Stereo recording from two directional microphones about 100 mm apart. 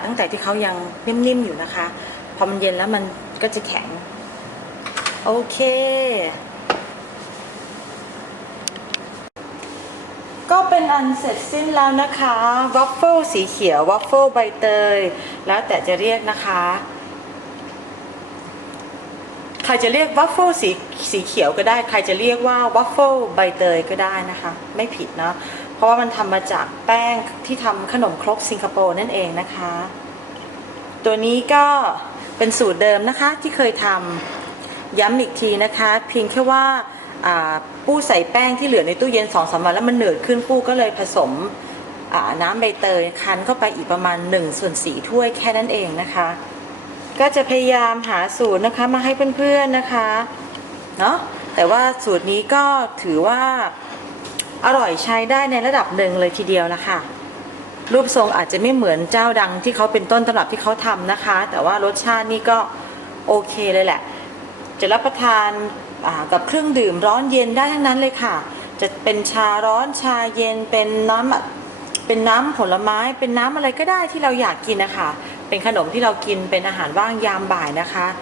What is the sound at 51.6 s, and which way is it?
A woman's voice, 25° right (ahead or behind).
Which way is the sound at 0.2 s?
25° left (ahead or behind).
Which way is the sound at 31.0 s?
15° right (ahead or behind).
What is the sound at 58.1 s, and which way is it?
A woman's voice, 20° right (ahead or behind).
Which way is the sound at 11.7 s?
25° right (ahead or behind).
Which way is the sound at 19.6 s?
20° right (ahead or behind).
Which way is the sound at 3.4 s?
30° left (ahead or behind).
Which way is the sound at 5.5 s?
30° left (ahead or behind).